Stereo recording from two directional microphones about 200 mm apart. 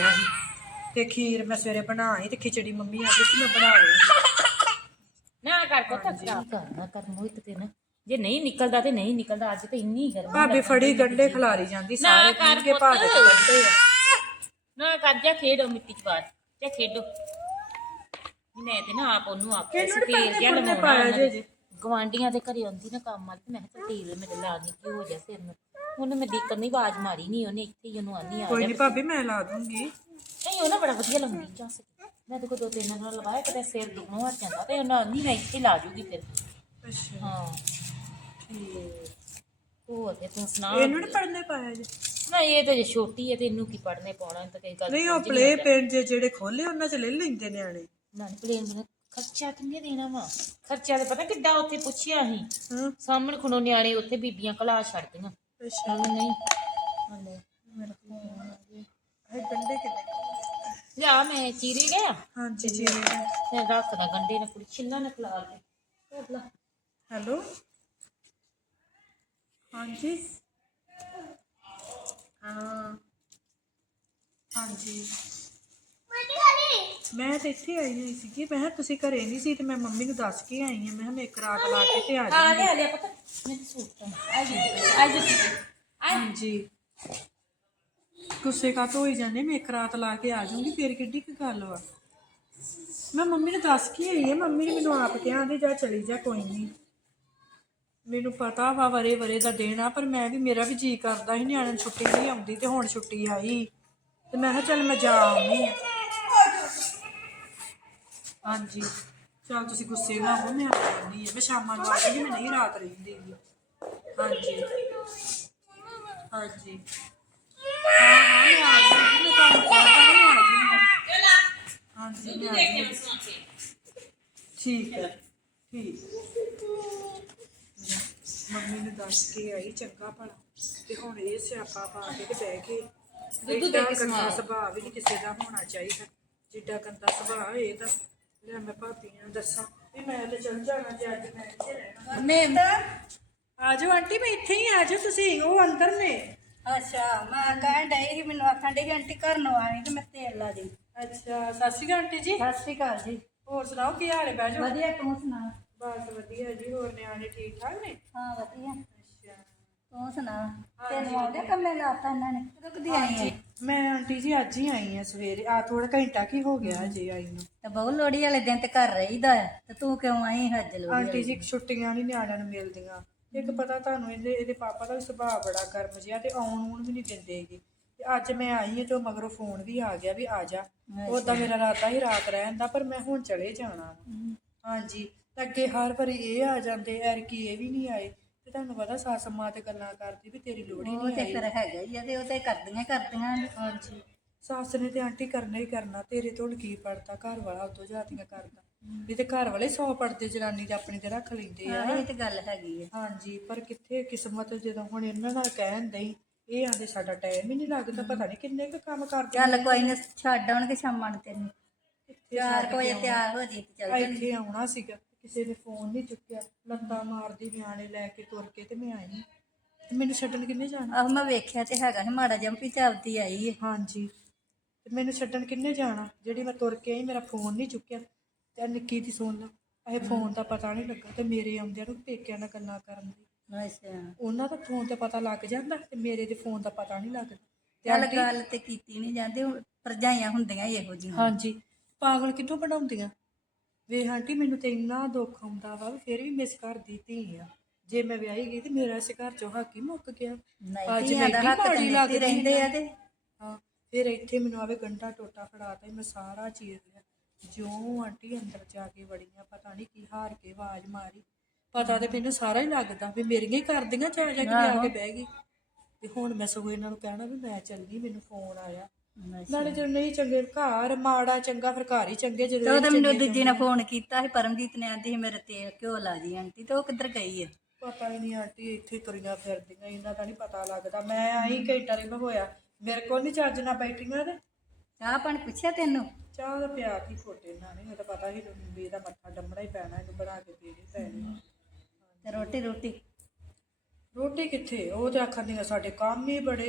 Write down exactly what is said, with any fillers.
ਤੇ ਖੀਰ ਮੈਂ ਸਵੇਰੇ ਬਣਾਈ ਤੇ ਖਿਚੜੀ ਮੰਮੀ ਆ ਗਈ ਸੀ ਮੈਂ ਬਣਾ ਲਈ ਨਾ ਕਰ ਕੋ ਤੱਕ ਕਰਨਾ ਕਰ ਮੋਹਿਤ ਤੇ ਨਾ ਜੇ ਨਹੀਂ ਨਿਕਲਦਾ ਤੇ ਨਹੀਂ ਨਿਕਲਦਾ ਅੱਜ ਤੇ ਇੰਨੀ ਗਰਮੀ ਭਾਬੀ ਫੜੀ ਗੰਡੇ ਖਿਲਾਰੀ ਜਾਂਦੀ ਸਾਰੇ ਪੀਣ ਕੇ ਭਾਵੇਂ ਕੱਢਦੇ ਆ ਨਾ ਕਰ ਜਾ ਖੇਡੋ ਮਿੱਟੀ ਚ ਬਾਹਰ ਤੇ ਖੇਡੋ ਮੈਂ ਤੇ ਨਾ ਆਪ ਉਹਨੂੰ ਆਖਿਆ ਸੀ ਤੇਲ ਜਿਹਾ ਲਗਾਉਣਾ ਗਵਾਂਢੀਆਂ ਦੇ ਘਰੇ ਆਉਂਦੀ ਨਾ ਕੰਮ ਵਾਲੀ ਤੇ ਮੈਂ ਕਿਹਾ ਤੇਲ ਮੇਰੇ ਲਾ ਨਹੀਂ ਕਿ ਹੋ ਜਾ ਸਿਰ ਨੂੰ ਉਹਨੇ ਮੈਂ ਦੇਖਣ ਦੀ ਆਵਾਜ਼ ਮਾਰੀ ਨਹੀਂ ਉਹਨੇ ਇੱਥੇ ਹੀ ਉਹਨੂੰ ਆਨੀ ਆ ਕੋਈ ਨਹੀਂ ਭਾਬੀ ਮੈਂ ਲਾ ਦੂੰਗੀ ਨਹੀਂ ਉਹ ਨਾ ਬੜਾ ਵਧੀਆ ਲਾਉਂਦੀ ਚੱਸ ਮੈਂ ਤੇ ਕੋ ਦੋ ਤਿੰਨ ਨਾਲ ਲਵਾਇਆ ਕਿਤੇ ਸਿਰ ਦੁਖਣੋਂ ਹਟ ਜਾਂਦਾ ਤੇ ਉਹਨਾਂ ਆਨੀ ਮੈਂ ਇੱਥੇ ਲਾ ਜੂਗੀ ਫਿਰ ਅੱਛਾ ਹਾਂ ਉਹ ਤੇ ਤੂੰ ਸੁਣਾ ਇਹਨੂੰ ਨਹੀਂ ਪੜਨੇ ਪਾਇਆ ਜੀ ਨਾ ਇਹ ਤਾਂ ਜੇ ਛੋਟੀ ਹੈ ਤੇ ਇਹਨੂੰ ਕੀ ਪੜਨੇ ਪਾਉਣਾ ਤਾਂ ਕਈ ਗੱਲ ਨਹੀਂ ਉਹ ਪਲੇ ਪੈਨ ਜੇ ਜਿਹੜੇ ਖੋਲੇ ਉਹਨਾਂ ਚ ਲੈ ਲੈਂਦੇ ਨਿਆਣੇ ਨਾ ਪਲੇਨ ਨੂੰ ਖਰਚਾ ਕਿੰਨੇ ਦੇਣਾ ਵਾ ਖਰਚਾ ਤੇ ਪਤਾ ਕਿੱਦਾਂ ਉੱਥੇ ਪੁੱਛਿਆ ਸੀ ਸਾਹਮਣੇ ਖਣੋ ਨਿਆਣੇ ਉੱਥੇ ਬੀਬੀਆਂ ਕਲਾ ਛੱਡਦੀਆਂ ਅੱਛਾ ਨਹੀਂ ਹਲੇ ਮੇਰਾ ਫੋਨ ਆ ਗਿਆ ਇਹ ਗੰਡੇ ਕਿੰਨੇ ਲਿਆ ਮੈਂ ਚੀਰੇ ਗਿਆ ਹਾਂਜੀ ਚੀਰੇ ਗਿਆ ਤੇ ਰੱਖਦਾ ਗੰਡੇ ਨੇ ਕੁੜੀ ਛਿੱਲਾ ਨੇ ਖਲਾ ਕੇ ਹੈਲੋ ਹਾਂਜੀ ਹਾਂ ਹਾਂਜੀ ਮੈਂ ਤੇ ਇੱਥੇ ਆਈ ਹੋਈ ਸੀਗੀ ਮੈਂ ਕਿਹਾ ਤੁਸੀਂ ਘਰੇ ਨਹੀਂ ਸੀ ਤੇ ਮੈਂ ਮੰਮੀ ਨੂੰ ਦੱਸ ਕੇ ਆਈ ਹਾਂ ਮੈਂ ਕਿਹਾ ਮੈਂ ਇੱਕ ਰਾਤ ਲਾ ਕੇ ਤੇ ਆ ਜਾਵਾਂਗੀ ਆ ਲਿਆ ਪਤਾ ਮੈਂ ਸੂਟ ਆ ਜੀ ਆ ਜੀ ਹਾਂਜੀ ਗੁੱਸੇ ਕਾ ਹੋਈ ਜਾਂਦੇ ਮੈਂ ਇੱਕ ਰਾਤ ਲਾ ਕੇ ਆ ਜਾਊਂਗੀ ਫਿਰ ਕਿੱਡੀ ਕੀ ਗੱਲ ਵਾ ਮੈਂ ਮੰਮੀ ਨੂੰ ਦੱਸ ਕੇ ਆਈ ਹਾਂ ਮੰਮੀ ਨੇ ਮੈਨੂੰ ਆਪ ਕਿਹਾ ਆਂਦੇ ਜਾ ਚਲੀ ਜਾ ਕੋਈ ਨਹੀਂ ਮੈਨੂੰ ਪਤਾ ਵਾ ਵਰੇ ਵਰੇ ਦਾ ਦੇਣਾ ਪਰ ਮੈਂ ਵੀ ਮੇਰਾ ਵੀ ਜੀ ਕਰਦਾ ਸੀ ਨਿਆਣਿਆਂ ਨੂੰ ਛੁੱਟੀ ਨਹੀਂ ਆਉਂਦੀ ਤੇ ਹੁਣ ਛੁੱਟੀ ਆਈ ਤੇ ਮੈਂ ਕਿਹਾ ਚੱਲ ਮੈਂ ਜਾ ਆਉਂਦੀ ਹਾਂ ਹਾਂਜੀ ਚਲ ਤੁਸੀਂ ਗੁੱਸੇ ਨਾ ਹੋ ਮੈਂ ਆ ਜਾਂਦੀ ਹਾਂ ਮੈਂ ਸ਼ਾਮਾਂ ਨੂੰ ਆ ਜਾਂਦੀ ਮੈਂ ਨਹੀਂ ਰਾਤ ਰਹਿੰਦੀ ਹਾਂਜੀ ਹਾਂਜੀ ਹਾਂ ਹਾਂ ਮੈਂ ਆ ਜਾਂਦੀ ਮੈਂ ਤੁਹਾਨੂੰ ਕਹਿੰਦਾ ਮੈਂ ਆ ਜਾਂਦੀ ਹਾਂਜੀ ਮੈਂ ਆ ਜਾਂਦੀ ਠੀਕ ਹੈ ਠੀਕ ਮੰਮੀ ਨੇ ਦੱਸ ਕੇ ਆਈ ਚੰਗਾ ਭਲਾ ਤੇ ਹੁਣ ਇਹ ਸਿਆਪਾ ਪਾ ਕੇ ਤੇ ਬਹਿ ਕੇ ਏਡਾ ਗੰਦਾ ਸੁਭਾਅ ਵੀ ਨਹੀਂ ਕਿਸੇ ਦਾ ਹੋਣਾ ਚਾਹੀਦਾ ਜਿੱਡਾ ਗੰਦਾ ਸੁਭਾਅ ਇਹ ਤਾਂ ਲੈ ਮੈਂ ਭਾਬੀਆਂ ਨੂੰ ਦੱਸਾਂ ਵੀ ਮੈਂ ਤੇ ਚੱਲ ਜਾਣਾ ਜੇ ਅੱਜ ਮੈਂ ਇੱਥੇ ਰਹਿਣਾ ਮੈਂ ਆ ਜਾਓ ਆਂਟੀ ਮੈਂ ਇੱਥੇ ਹੀ ਆ ਜਾਓ ਤੁਸੀਂ ਉਹ ਅੰਦਰ ਨੇ ਅੱਛਾ ਮੈਂ ਕਹਿਣ ਡਈ ਸੀ ਮੈਨੂੰ ਆਖਣ ਡਈ ਆਂਟੀ ਘਰ ਨੂੰ ਆਣੀ ਤੇ ਮੈਂ ਤੇਲ ਲਾ ਦੇ ਅੱਛਾ ਸਤਿ ਸ਼੍ਰੀ ਅਕਾਲ ਆਂਟੀ ਜੀ ਸਤਿ ਸ਼੍ਰੀ ਅਕਾਲ ਜੀ ਹੋਰ ਸੁਣਾਓ ਕੀ ਹਾਲ ਹੈ ਬਹਿ ਜਾਓ ਵਧੀਆ ਤੂੰ ਸੁਣਾ ਬਸ ਵਧੀਆ ਜੀ ਹੋਰ ਨਿਆਣੇ ਠੀਕ ਠਾਕ ਨੇ ਹਾਂ ਵਧੀਆ ਅੱਛਾ ਤੂੰ ਸੁਣਾ ਤੈਨੂੰ ਆਉਂਦੇ ਕੰਮੇ ਲਾਤਾ ਇਹਨਾਂ ਨੇ ਕਦੋਂ ਕਦੀ ਆਈ ਹੈ ਮੈਂ ਆਂਟੀ ਜੀ ਅੱਜ ਹੀ ਆਈ ਹਾਂ ਸਵੇਰੇ ਆ ਥੋੜਾ ਘੰਟਾ ਕੀ ਹੋ ਗਿਆ ਅਜੇ ਆਈ ਨੂੰ ਤੇ ਬਹੁਤ ਲੋਹੜੀ ਵਾਲੇ ਦਿਨ ਤੇ ਘਰ ਰਹੀਦਾ ਤੇ ਤੂੰ ਕਿਉਂ ਆਈ ਹੱਜ ਲੋਹੜੀ ਆਂਟੀ ਜੀ ਛੁੱਟੀਆਂ ਨਹੀਂ ਨਿਆਣਿਆਂ ਨੂੰ ਮਿਲਦੀਆਂ ਇੱਕ ਪਤਾ ਤੁਹਾਨੂੰ ਇਹਦੇ ਇਹਦੇ ਪਾਪਾ ਦਾ ਵੀ ਸੁਭਾਅ ਬੜਾ ਗਰਮ ਜਿਹਾ ਤੇ ਆਉਣ ਆਉਣ ਵੀ ਨਹੀਂ ਦਿੰਦੇਗੀ ਤੇ ਅੱਜ ਮੈਂ ਆਈ ਹਾਂ ਤੇ ਉਹ ਮਗਰੋਂ ਫੋਨ ਵੀ ਆ ਗਿਆ ਵੀ ਆ ਜਾ ਉਦਾਂ ਮੇਰਾ ਰਾਤਾ ਹੀ ਰਾਤ ਰਹਿਣ ਦਾ ਪਰ ਮੈਂ ਹੁਣ ਚਲੇ ਜਾਣਾ ਹਾਂਜੀ ਅੱਗੇ ਹਰ ਵਾਰੀ ਇਹ ਆ ਜਾਂਦੇ ਐਰਕੀ ਇਹ ਵੀ ਨਹੀਂ ਆਏ ਤੇ ਤੁਹਾਨੂੰ ਪਤਾ ਸੱਸ ਮਾਂ ਤੇ ਗੱਲਾਂ ਕਰਦੀ ਵੀ ਤੇਰੀ ਲੋੜੀ ਨਹੀਂ ਆਈ ਫਿਰ ਹੈਗਾ ਹੀ ਆ ਤੇ ਉਹ ਤੇ ਕਰਦੀਆਂ ਕਰਦੀਆਂ ਹਾਂਜੀ ਸੱਸ ਨੇ ਤੇ ਆਂਟੀ ਕਰਨਾ ਹੀ ਕਰਨਾ ਤੇਰੇ ਤੋਂ ਕੀ ਪੜਦਾ ਘਰ ਵਾਲਾ ਉਦੋਂ ਜਾਤੀਆਂ ਕਰਦਾ ਵੀ ਤੇ ਘਰ ਵਾਲੇ ਸੌ ਪੜਦੇ ਜਨਾਨੀ ਤੇ ਆਪਣੀ ਤੇ ਰੱਖ ਲੈਂਦੇ ਆ ਇਹ ਤੇ ਗੱਲ ਹੈਗੀ ਆ ਹਾਂਜੀ ਪਰ ਕਿੱਥੇ ਕਿਸਮਤ ਜਦੋਂ ਹੁਣ ਇਹਨਾਂ ਨਾਲ ਕਹਿਣ ਦਈ ਇਹ ਆਂਦੇ ਸਾਡਾ ਟਾਈਮ ਹੀ ਨਹੀਂ ਲੱਗਦਾ ਪਤਾ ਨਹੀਂ ਕਿੰਨੇ ਕੁ ਕੰਮ ਕਰਦੇ ਚੱਲ ਕੋਈ ਨਾ ਛੱਡ ਆਉਣਗੇ ਸ਼ਾਮਾਂ ਨੂੰ ਤੈਨੂੰ ਚਾਰ ਵਜੇ ਤਿਆਰ ਹੋ ਜੀ ਤੇ ਚੱਲ ਇੱਥੇ ਆਉਣਾ ਸੀਗਾ ਕਿਸੇ ਨੇ ਫੋਨ ਨਹੀਂ ਚੁੱਕਿਆ ਲੱਤਾਂ ਮਾਰਦੀ ਨਿਆਣੇ ਲੈ ਕੇ ਤੁਰ ਕੇ ਤੇ ਮੈਂ ਆਈ ਮੈਨੂੰ ਛੱਡਣ ਕਿੰਨੇ ਜਾਣਾ ਆਹ ਮੈਂ ਵੇਖਿਆ ਤੇ ਹੈਗਾ ਸੀ ਮਾੜਾ ਜੰਪੀ ਚੱਲਦੀ ਆਈ ਹੈ ਹਾਂਜੀ ਤੇ ਮੈਨੂੰ ਛੱਡਣ ਕਿੰਨੇ ਜਾਣਾ ਜਿਹੜੀ ਮੈਂ ਤੁਰ ਕੇ ਆਈ ਮੇਰਾ ਫੋਨ ਨਹੀਂ ਚੁੱਕਿਆ ਤੇ ਨਿੱਕੀ ਦੀ ਸੁਣ ਲਾ ਇਹ ਫੋਨ ਦਾ ਪਤਾ ਨਹੀਂ ਲੱਗਾ ਤੇ ਮੇਰੇ ਆਉਂਦਿਆਂ ਨੂੰ ਪੇਕਿਆਂ ਨਾਲ ਗੱਲਾਂ ਕਰਨ ਦੀ ਅੱਛਾ ਉਹਨਾਂ ਦਾ ਫੋਨ ਤੇ ਪਤਾ ਲੱਗ ਜਾਂਦਾ ਤੇ ਮੇਰੇ ਦੇ ਫੋਨ ਦਾ ਪਤਾ ਨਹੀਂ ਲੱਗਦਾ ਚੱਲ ਗੱਲ ਤੇ ਕੀਤੀ ਨਹੀਂ ਜਾਂਦੀ ਭਰਜਾਈਆਂ ਹੁੰਦੀਆਂ ਇਹੋ ਜਿਹੀਆਂ ਹਾਂਜੀ ਪਾਗਲ ਕਿੱਥੋਂ ਬਣਾਉਂਦੀਆਂ ਵੇ ਆਂਟੀ ਮੈਨੂੰ ਤੇ ਇੰਨਾ ਦੁੱਖ ਆਉਂਦਾ ਵਾ ਫਿਰ ਵੀ ਮੈਂ ਇਸ ਘਰ ਦੀ ਧੀ ਆ ਜੇ ਮੈਂ ਵਿਆਹੀ ਗਈ ਤੇ ਮੇਰਾ ਇਸ ਘਰ ਚੋਂ ਹੱਕ ਹੀ ਮੁੱਕ ਗਿਆ ਅੱਜ ਮੈਂ ਮਾੜੀ ਲੱਗਦੀ ਰਹਿੰਦੇ ਆ ਤੇ ਹਾਂ ਫਿਰ ਇੱਥੇ ਮੈਨੂੰ ਆਵੇ ਗੰਢਾ ਟੋਟਾ ਫੜਾਤਾ ਮੈਂ ਸਾਰਾ ਚੀਰ ਲਿਆ ਜਿਉਂ ਆਂਟੀ ਅੰਦਰ ਜਾ ਕੇ ਵੜੀਆਂ ਪਤਾ ਨਹੀਂ ਕੀ ਹਾਰ ਕੇ ਆਵਾਜ਼ ਮਾਰੀ ਪਤਾ ਤੇ ਮੈਨੂੰ ਸਾਰਾ ਹੀ ਲੱਗਦਾ ਵੀ ਮੇਰੀਆਂ ਹੀ ਕਰਦੀਆਂ ਜਾ ਜਾ ਕੇ ਆ ਕੇ ਬਹਿ ਗਈ ਤੇ ਹੁਣ ਮੈਂ ਸਗੋਂ ਇਹਨਾਂ ਨੂੰ ਕਹਿਣਾ ਵੀ ਮੈਂ ਚੱਲੀ ਮੈਨੂੰ ਫੋਨ ਆਇਆ ਨਾਲੇ ਜਦੋਂ ਨਹੀਂ ਚੰਗੇ ਘਰ ਮਾੜਾ ਚੰਗਾ ਫਿਰ ਘਰ ਹੀ ਚੰਗੇ ਜਦੋਂ ਉਹਦਾ ਮੈਨੂੰ ਦੂਜੀ ਨੇ ਫੋਨ ਕੀਤਾ ਸੀ ਪਰਮਜੀਤ ਨੇ ਆਂਦੀ ਸੀ ਮੇਰੇ ਤੇਲ ਘਿਓ ਲਾ ਦੀ ਆਂਟੀ ਤੇ ਉਹ ਕਿੱਧਰ ਗਈ ਹੈ ਪਤਾ ਹੀ ਨਹੀਂ ਆਂਟੀ ਇੱਥੇ ਤੁਰੀਆਂ ਫਿਰਦੀਆਂ ਇਹਨਾਂ ਦਾ ਨਹੀਂ ਪਤਾ ਲੱਗਦਾ ਮੈਂ ਆਈ ਘੰਟਾ ਨਹੀਂ ਹੋਇਆ ਮੇਰੇ ਕੋਲ ਨਹੀਂ ਚੱਜ ਨਾਲ ਬੈਠੀਆਂ ਤੇ ਚਾਹ ਪਾਣੀ ਪੁੱਛਿਆ ਤੈਨੂੰ ਚਾਹ ਦਾ ਪਿਆ ਕੀ ਫੋਟੇ ਇਹਨਾਂ ਨੇ ਤਾਂ ਪਤਾ ਹੀ ਵੀ ਇਹਦਾ ਮੱਥਾ ਡੰਮਣਾ ਹੀ ਪੈਣਾ ਇਹਨੂੰ ਬਣਾ ਕੇ ਦੇਣੀ ਪੈਣੀ ਤੇ ਰੋਟੀ ਰੋਟੀ ਰੋਟੀ ਕਿੱਥੇ ਉਹ ਤੇ ਆਖਣ ਦੀਆਂ ਸਾਡੇ ਕੰਮ ਹੀ ਬੜੇ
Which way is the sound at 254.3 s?
20° right (ahead or behind).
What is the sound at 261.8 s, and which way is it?
Speech, 25° right (ahead or behind).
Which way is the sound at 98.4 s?
25° right (ahead or behind).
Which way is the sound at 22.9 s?
Centre (ahead or behind).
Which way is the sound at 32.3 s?
15° right (ahead or behind).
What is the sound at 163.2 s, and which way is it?
A woman's voice, 15° right (ahead or behind).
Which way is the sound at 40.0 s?
15° right (ahead or behind).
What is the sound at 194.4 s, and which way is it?
Speech, 15° right (ahead or behind).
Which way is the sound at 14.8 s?
30° right (ahead or behind).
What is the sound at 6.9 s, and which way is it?
A woman's voice, 35° right (ahead or behind).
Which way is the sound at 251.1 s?
10° left (ahead or behind).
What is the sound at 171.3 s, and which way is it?
A woman's voice, 15° right (ahead or behind).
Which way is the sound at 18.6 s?
30° right (ahead or behind).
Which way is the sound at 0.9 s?
10° right (ahead or behind).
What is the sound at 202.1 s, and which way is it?
A woman's voice, 10° left (ahead or behind).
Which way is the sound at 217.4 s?
20° right (ahead or behind).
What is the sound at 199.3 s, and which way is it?
Speech, 15° right (ahead or behind).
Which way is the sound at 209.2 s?
10° left (ahead or behind).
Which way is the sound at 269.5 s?
20° right (ahead or behind).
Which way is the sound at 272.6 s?
10° left (ahead or behind).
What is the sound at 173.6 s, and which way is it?
A woman's voice, 15° right (ahead or behind).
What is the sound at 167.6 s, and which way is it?
A woman's voice, 10° left (ahead or behind).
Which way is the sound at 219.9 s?
20° right (ahead or behind).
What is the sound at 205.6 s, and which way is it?
A woman's voice, 15° right (ahead or behind).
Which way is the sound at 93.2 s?
30° right (ahead or behind).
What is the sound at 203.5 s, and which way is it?
Speech, 15° right (ahead or behind).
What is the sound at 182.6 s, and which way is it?
Speech, 15° right (ahead or behind).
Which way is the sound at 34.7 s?
35° right (ahead or behind).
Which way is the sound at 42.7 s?
35° right (ahead or behind).